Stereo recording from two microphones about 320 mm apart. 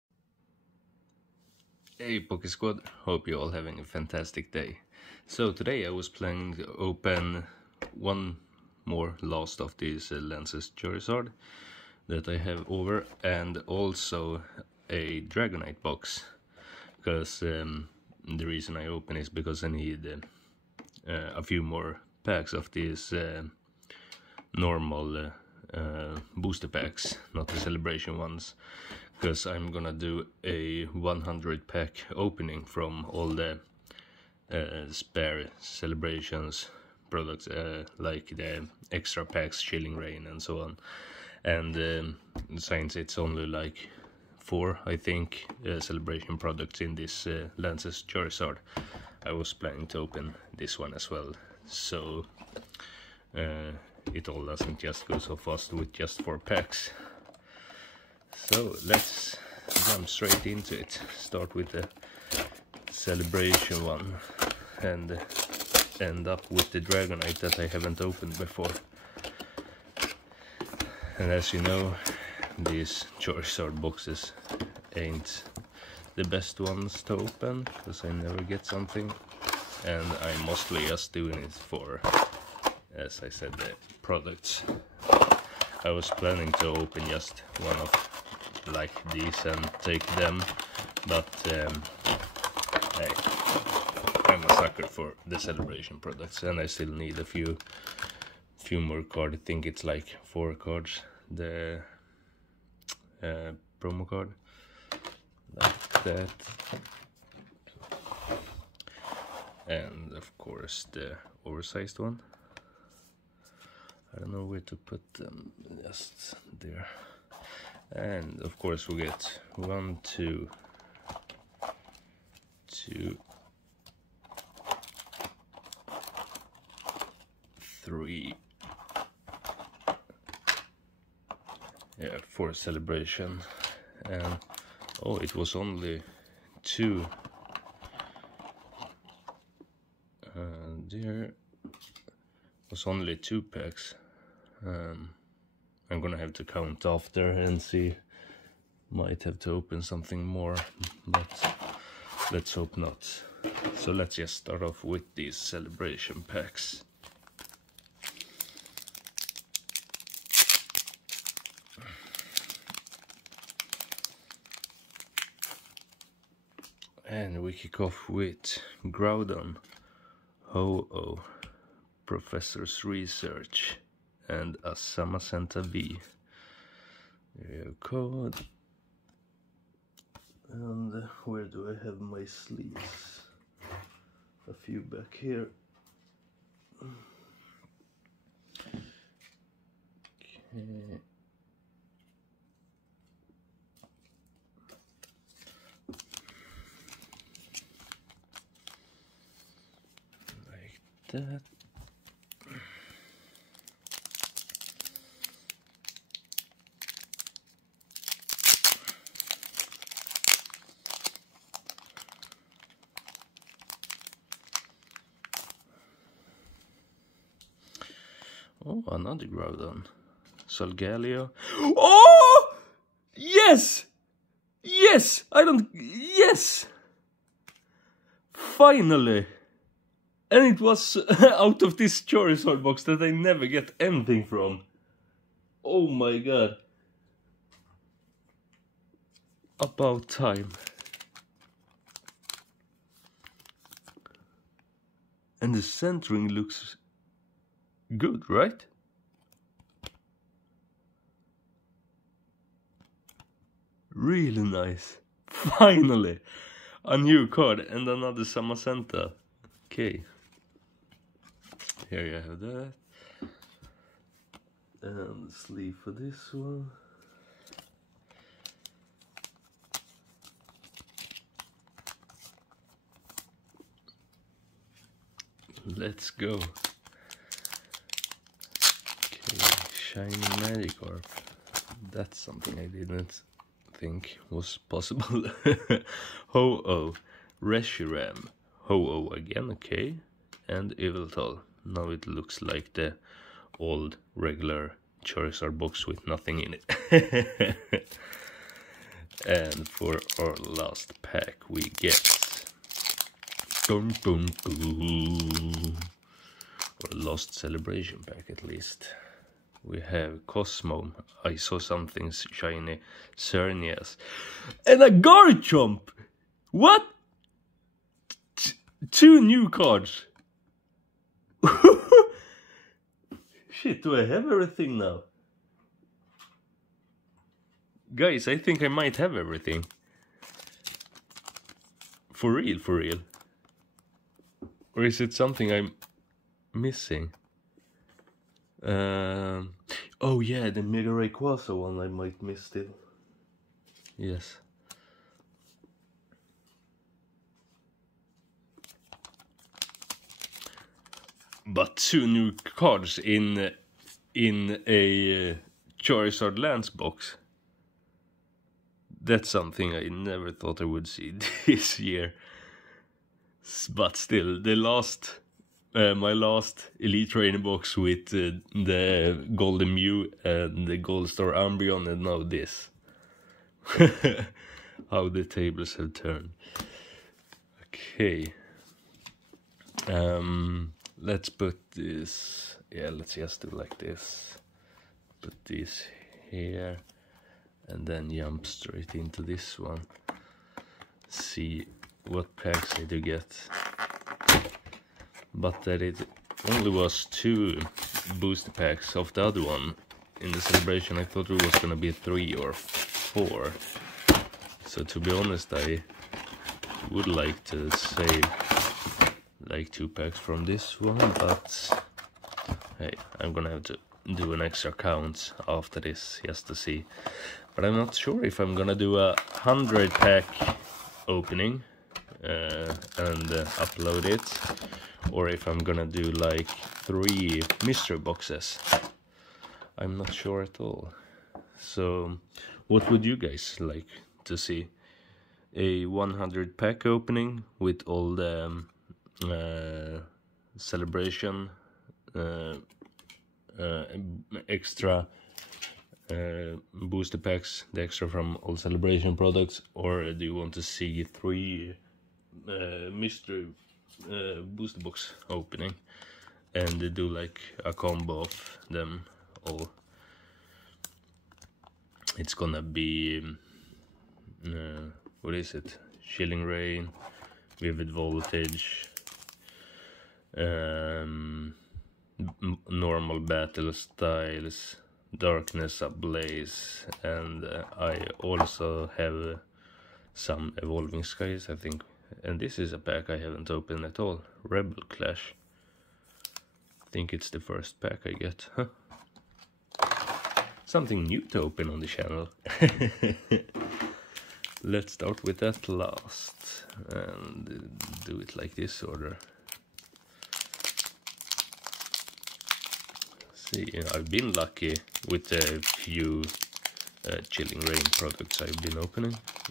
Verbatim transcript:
Hey Poké Squad, hope you're all having a fantastic day. So today I was planning to open one more last of these uh, Lance's Charizard that I have over, and also a Dragonite box, because um, the reason I open is because I need uh, uh, a few more packs of these uh, normal uh, uh, booster packs, not the celebration ones, because I'm gonna do a one hundred pack opening from all the uh, spare celebrations products, uh, like the extra packs, Chilling Reign and so on. And um, since it's only like four, I think, uh, celebration products in this uh, Lance's Charizard, I was planning to open this one as well, so uh, it all doesn't just go so fast with just four packs. So let's jump straight into it. Start with the celebration one and end up with the Dragonite that I haven't opened before. And as you know, these Charizard boxes ain't the best ones to open, because I never get something, and I'm mostly just doing it for, as I said, the products. I was planning to open just one of like these and take them, but um, hey, I'm a sucker for the celebration products, and I still need a few few more cards. I think it's like four cards, the uh, promo card, like that, and of course the oversized one. I don't know where to put them, just there. And of course we get one, two, two, three, yeah, for celebration. And oh, it was only two uh, there was only two packs. um, I'm gonna have to count after and see. Might have to open something more, but let's hope not. So let's just start off with these celebration packs. And we kick off with Groudon, Ho-Oh, Professor's Research, and a Samacenta V. There you go. And where do I have my sleeves? A few back here. Okay. Like that. Oh, another Groudon. Solgaleo. Oh! Yes! Yes! I don't... Yes! Finally! And it was out of this Charizard box that I never get anything from. Oh my god. About time. And the centering looks good, right? Really nice. Finally! A new card and another Samacenta. Okay. Here you have that. And the sleeve for this one. Let's go. Okay, shiny Magikarp. That's something I didn't think was possible. Ho-Oh, Reshiram, Ho-Oh again, okay, and Yveltal. Now it looks like the old regular Charizard box with nothing in it. And for our last pack we get dun, dun, dun, or Lost Celebration pack at least. We have Cosmo, I saw something shiny, Xerneas, and a Garchomp! What? T two new cards! Shit, do I have everything now? Guys, I think I might have everything. For real, for real. Or is it something I'm missing? Um, oh yeah, the Mega Rayquaza one I might miss still. Yes. But two new cards in in a uh, Charizard Lance box. That's something I never thought I would see this year. But still, the last, uh, my last Elite Trainer box with uh, the Golden Mew and the Gold Star Umbreon, and now this. How the tables have turned. Okay. Um, let's put this, yeah, let's just do like this. Put this here, and then jump straight into this one. See what packs I do get. But that it only was two booster packs of the other one in the celebration. I thought it was gonna be three or four. So to be honest, I would like to save like two packs from this one, but hey, I'm gonna have to do an extra count after this just to see. But I'm not sure if I'm gonna do a hundred pack opening uh, and uh, upload it, or if I'm gonna do like three mystery boxes. I'm not sure at all. So what would you guys like to see? A one hundred pack opening with all the um, uh, celebration uh, uh, extra uh, booster packs, the extra from all celebration products, or do you want to see three uh, mystery uh, booster box opening and do like a combo of them all? It's gonna be uh, what is it? Chilling Rain, Vivid Voltage, um, Normal Battle Styles, Darkness Ablaze, and uh, I also have uh, some Evolving Skies, I think. And this is a pack I haven't opened at all. Rebel Clash. I think it's the first pack I get. Huh? Something new to open on the channel. Let's start with that last and do it like this order. See, I've been lucky with a few uh, Chilling Rain products I've been opening.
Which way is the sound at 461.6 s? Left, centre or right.
Centre.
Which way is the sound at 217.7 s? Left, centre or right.
Centre.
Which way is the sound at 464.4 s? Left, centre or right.
Centre.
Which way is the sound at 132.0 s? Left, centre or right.
Centre.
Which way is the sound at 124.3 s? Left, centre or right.
Centre.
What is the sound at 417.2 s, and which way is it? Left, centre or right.
Speech, centre.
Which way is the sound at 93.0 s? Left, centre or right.
Centre.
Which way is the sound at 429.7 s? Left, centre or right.
Centre.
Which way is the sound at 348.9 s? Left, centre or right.
Centre.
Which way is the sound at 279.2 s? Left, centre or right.
Centre.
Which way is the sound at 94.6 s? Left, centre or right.
Centre.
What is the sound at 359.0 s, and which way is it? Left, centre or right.
Speech, centre.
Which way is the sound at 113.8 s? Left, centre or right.
Centre.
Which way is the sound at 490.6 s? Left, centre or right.
Centre.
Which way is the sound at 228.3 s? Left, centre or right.
Centre.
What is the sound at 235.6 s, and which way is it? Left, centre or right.
Speech, centre.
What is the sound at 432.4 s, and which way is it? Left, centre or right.
Speech, left.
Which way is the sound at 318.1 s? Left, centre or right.
Centre.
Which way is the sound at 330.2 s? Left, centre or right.
Centre.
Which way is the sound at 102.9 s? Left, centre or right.
Centre.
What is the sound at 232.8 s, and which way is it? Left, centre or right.
Speech, centre.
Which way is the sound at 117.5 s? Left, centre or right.
Centre.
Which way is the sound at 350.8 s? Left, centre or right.
Centre.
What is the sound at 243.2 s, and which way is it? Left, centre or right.
Crunch, centre.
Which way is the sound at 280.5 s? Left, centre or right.
Centre.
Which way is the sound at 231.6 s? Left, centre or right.
Centre.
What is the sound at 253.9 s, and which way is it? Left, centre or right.
Speech, centre.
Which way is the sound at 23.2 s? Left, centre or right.
Centre.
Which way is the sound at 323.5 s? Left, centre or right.
Centre.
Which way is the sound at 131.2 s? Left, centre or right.
Centre.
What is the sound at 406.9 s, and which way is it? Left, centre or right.
Speech, centre.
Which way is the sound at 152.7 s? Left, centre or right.
Left.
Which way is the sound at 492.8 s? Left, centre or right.
Centre.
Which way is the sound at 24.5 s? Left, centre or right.
Centre.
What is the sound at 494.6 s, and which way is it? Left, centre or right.
Speech, centre.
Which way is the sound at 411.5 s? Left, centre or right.
Centre.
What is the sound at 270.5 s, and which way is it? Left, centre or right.
Crumpling, centre.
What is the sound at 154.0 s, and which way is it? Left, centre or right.
Speech, centre.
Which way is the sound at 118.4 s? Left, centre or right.
Centre.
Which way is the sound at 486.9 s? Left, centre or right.
Centre.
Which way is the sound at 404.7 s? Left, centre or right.
Centre.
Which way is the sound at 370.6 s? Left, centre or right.
Centre.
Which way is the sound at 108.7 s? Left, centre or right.
Centre.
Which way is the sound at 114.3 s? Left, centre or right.
Centre.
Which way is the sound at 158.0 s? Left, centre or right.
Centre.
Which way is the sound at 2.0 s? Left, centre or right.
Centre.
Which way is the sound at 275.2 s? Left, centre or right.
Centre.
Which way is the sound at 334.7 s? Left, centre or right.
Centre.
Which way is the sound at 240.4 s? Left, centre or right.
Centre.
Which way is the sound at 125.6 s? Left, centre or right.
Centre.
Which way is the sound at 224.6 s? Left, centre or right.
Centre.